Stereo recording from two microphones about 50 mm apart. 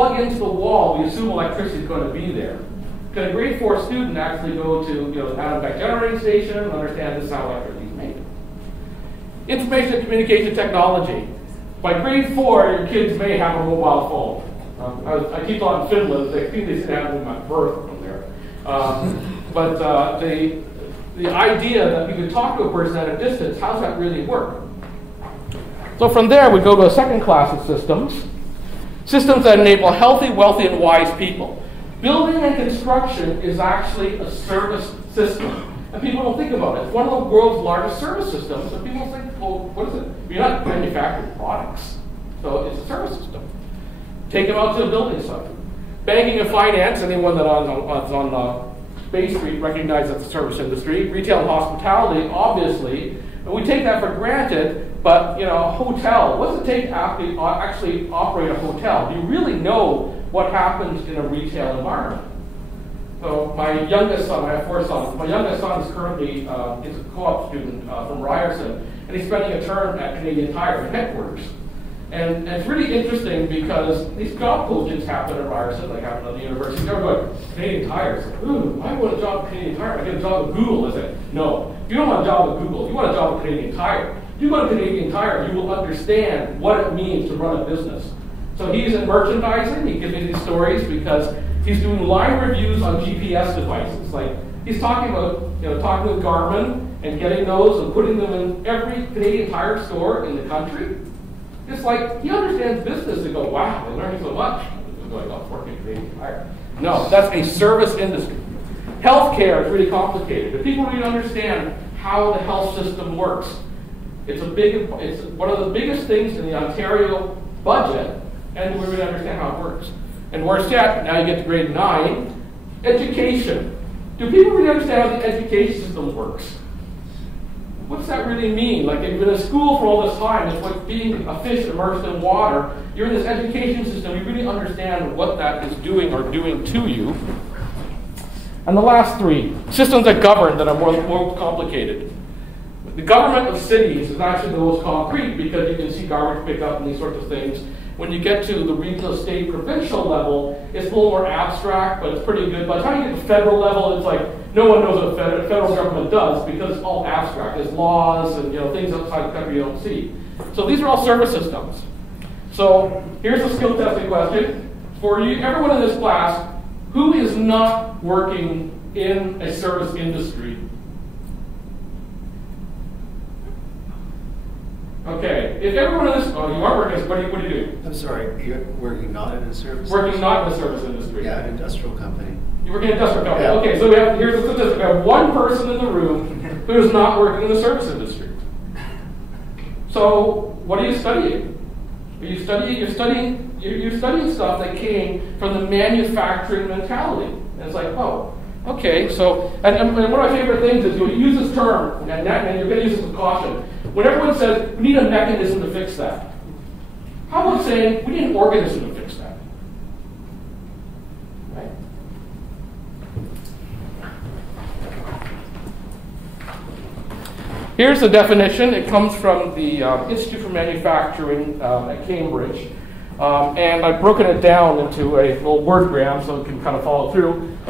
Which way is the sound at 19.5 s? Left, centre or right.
Right.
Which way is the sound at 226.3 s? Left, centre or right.
Centre.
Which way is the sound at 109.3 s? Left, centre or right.
Right.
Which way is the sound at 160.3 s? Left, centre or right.
Right.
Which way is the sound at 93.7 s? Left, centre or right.
Right.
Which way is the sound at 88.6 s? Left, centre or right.
Centre.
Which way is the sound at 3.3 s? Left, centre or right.
Right.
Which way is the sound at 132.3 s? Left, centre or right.
Right.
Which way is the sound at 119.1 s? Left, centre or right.
Centre.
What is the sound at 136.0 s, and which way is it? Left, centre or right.
A man's voice, right.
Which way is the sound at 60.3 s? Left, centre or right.
Right.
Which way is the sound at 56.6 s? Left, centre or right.
Right.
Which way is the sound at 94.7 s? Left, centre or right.
Right.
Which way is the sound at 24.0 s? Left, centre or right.
Right.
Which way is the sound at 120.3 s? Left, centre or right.
Right.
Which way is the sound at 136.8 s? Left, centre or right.
Right.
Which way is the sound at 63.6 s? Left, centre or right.
Right.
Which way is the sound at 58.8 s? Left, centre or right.
Right.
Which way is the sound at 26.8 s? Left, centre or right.
Centre.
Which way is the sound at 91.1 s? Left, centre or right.
Right.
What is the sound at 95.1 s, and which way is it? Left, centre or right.
A man's voice, centre.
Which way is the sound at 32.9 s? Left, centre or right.
Right.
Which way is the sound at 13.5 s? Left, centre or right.
Centre.